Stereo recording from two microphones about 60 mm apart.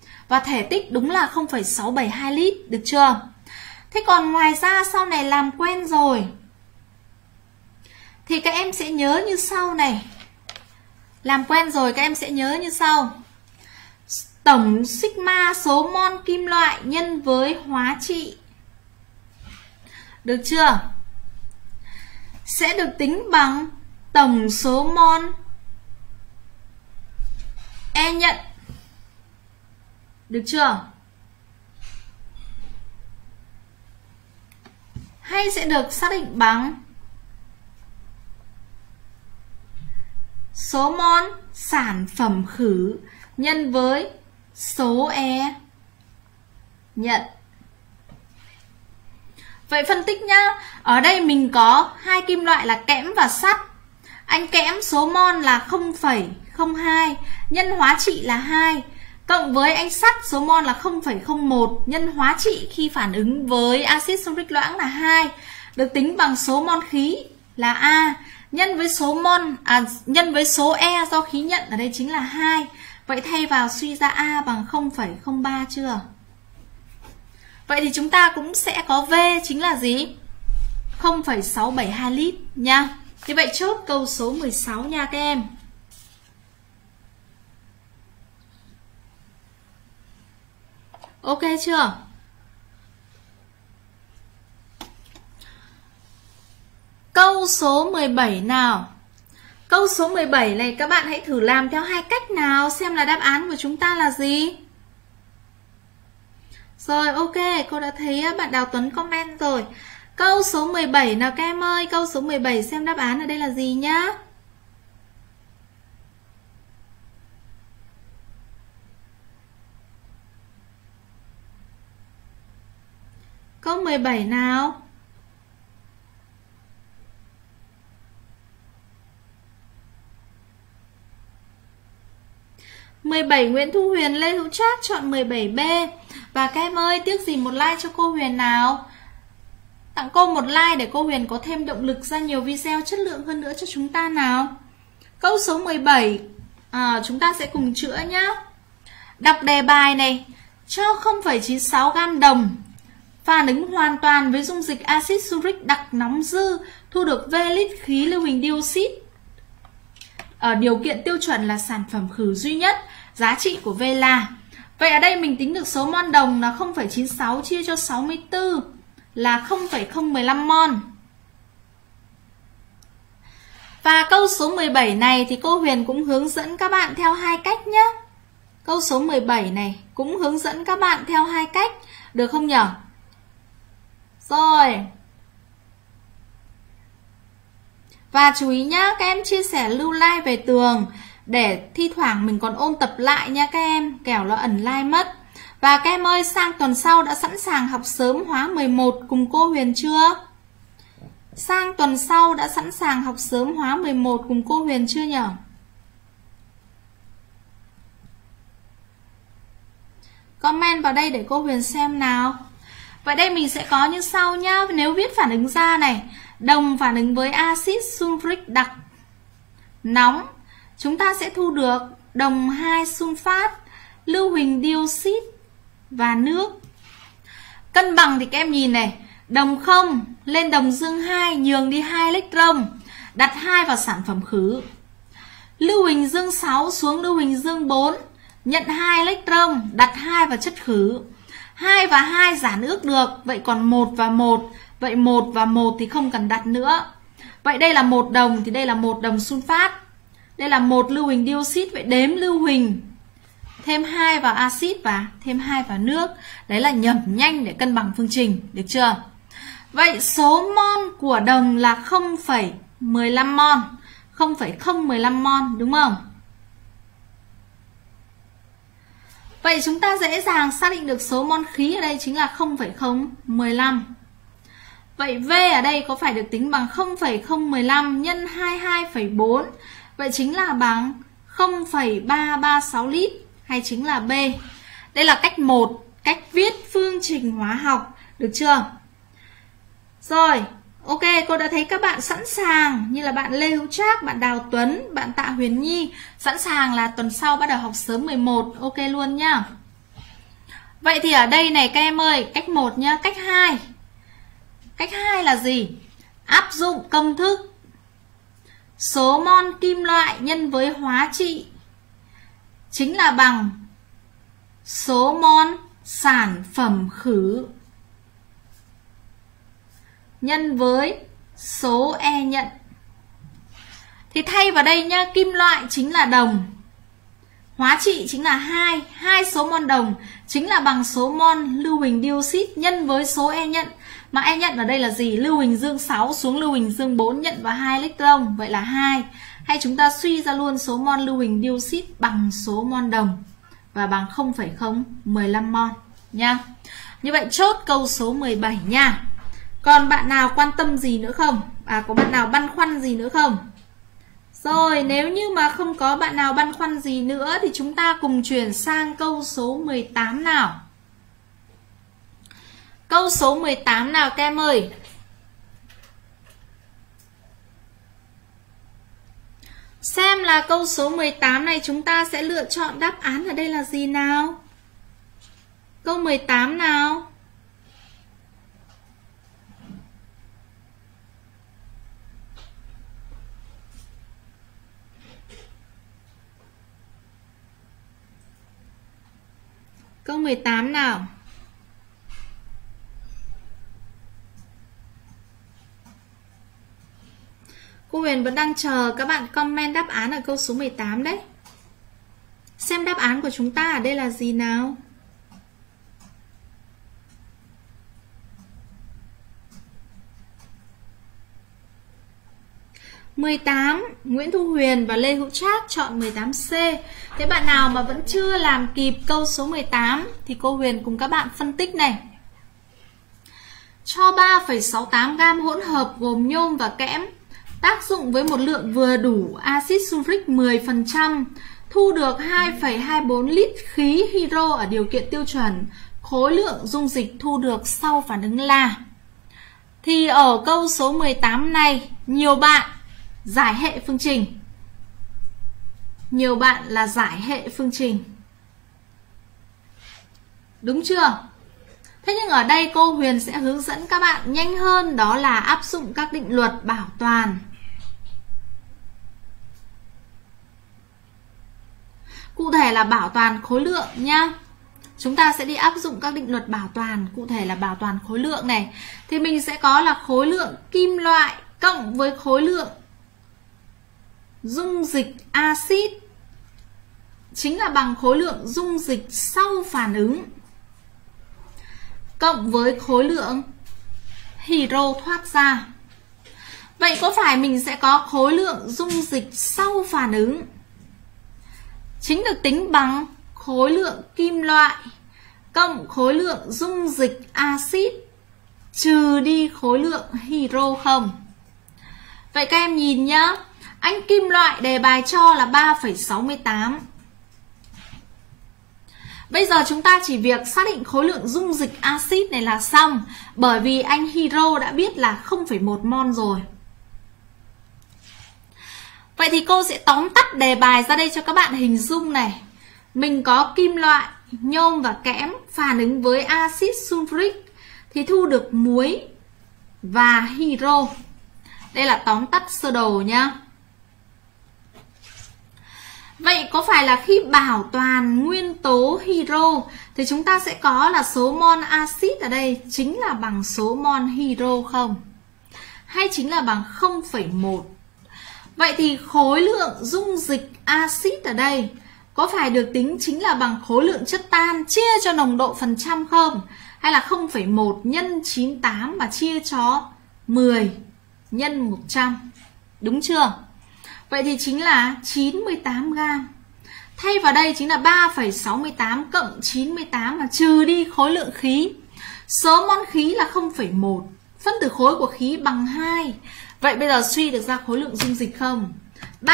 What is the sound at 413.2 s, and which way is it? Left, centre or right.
A woman's voice, centre.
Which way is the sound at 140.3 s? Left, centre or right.
Centre.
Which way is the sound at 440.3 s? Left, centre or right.
Centre.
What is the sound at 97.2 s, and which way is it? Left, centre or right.
A woman's voice, centre.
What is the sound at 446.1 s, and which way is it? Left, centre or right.
A woman's voice, centre.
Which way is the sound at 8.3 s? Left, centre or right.
Left.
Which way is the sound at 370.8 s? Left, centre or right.
Centre.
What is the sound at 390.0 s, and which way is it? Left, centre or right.
A woman's voice, centre.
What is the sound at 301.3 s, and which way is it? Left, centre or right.
A woman's voice, centre.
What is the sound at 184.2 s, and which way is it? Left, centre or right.
A woman's voice, centre.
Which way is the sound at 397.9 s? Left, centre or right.
Centre.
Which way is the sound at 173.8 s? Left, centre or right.
Centre.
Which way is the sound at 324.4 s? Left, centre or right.
Centre.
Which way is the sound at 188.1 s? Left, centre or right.
Centre.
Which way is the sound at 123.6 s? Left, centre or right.
Centre.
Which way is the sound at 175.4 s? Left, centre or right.
Centre.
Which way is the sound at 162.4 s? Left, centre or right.
Centre.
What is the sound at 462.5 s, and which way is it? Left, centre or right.
A woman's voice, centre.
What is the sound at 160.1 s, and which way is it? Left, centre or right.
A woman's voice, centre.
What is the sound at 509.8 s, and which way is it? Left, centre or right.
A woman's voice, centre.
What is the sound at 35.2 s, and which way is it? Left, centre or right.
A woman's voice, centre.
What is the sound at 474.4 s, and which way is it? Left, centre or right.
A woman's voice, left.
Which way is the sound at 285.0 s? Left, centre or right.
Centre.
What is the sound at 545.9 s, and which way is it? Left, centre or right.
A woman's voice, centre.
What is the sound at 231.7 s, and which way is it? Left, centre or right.
A woman's voice, centre.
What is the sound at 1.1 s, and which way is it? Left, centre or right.
A woman's voice, centre.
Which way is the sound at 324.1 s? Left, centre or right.
Centre.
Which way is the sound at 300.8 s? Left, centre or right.
Centre.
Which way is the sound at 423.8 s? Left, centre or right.
Centre.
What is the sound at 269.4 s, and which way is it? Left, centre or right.
A woman's voice, centre.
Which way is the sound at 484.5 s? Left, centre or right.
Centre.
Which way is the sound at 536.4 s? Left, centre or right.
Centre.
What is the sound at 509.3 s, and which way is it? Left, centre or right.
A woman's voice, centre.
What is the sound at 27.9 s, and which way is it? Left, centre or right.
A woman's voice, centre.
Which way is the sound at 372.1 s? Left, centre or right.
Centre.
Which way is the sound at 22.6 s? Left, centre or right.
Centre.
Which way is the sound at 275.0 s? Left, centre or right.
Centre.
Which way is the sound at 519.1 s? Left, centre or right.
Centre.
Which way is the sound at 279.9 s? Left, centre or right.
Centre.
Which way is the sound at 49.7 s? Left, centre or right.
Centre.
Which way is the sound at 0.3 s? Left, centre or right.
Centre.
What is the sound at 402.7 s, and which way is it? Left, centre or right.
A woman's voice, centre.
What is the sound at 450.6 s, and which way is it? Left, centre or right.
A woman's voice, left.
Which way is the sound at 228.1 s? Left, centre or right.
Centre.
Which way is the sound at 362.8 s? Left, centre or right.
Centre.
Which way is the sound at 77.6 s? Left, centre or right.
Centre.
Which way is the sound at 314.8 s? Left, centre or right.
Left.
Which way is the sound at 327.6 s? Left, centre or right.
Centre.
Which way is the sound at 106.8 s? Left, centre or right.
Centre.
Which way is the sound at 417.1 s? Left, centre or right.
Centre.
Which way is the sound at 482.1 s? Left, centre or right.
Centre.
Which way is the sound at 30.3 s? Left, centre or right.
Centre.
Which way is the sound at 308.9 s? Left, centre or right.
Centre.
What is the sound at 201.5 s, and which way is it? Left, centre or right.
A woman's voice, centre.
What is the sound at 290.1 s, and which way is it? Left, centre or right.
Speech, centre.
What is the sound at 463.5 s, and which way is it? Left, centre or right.
A woman's voice, centre.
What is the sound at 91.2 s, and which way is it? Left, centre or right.
A woman's voice, centre.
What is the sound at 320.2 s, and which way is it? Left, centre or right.
A woman's voice, left.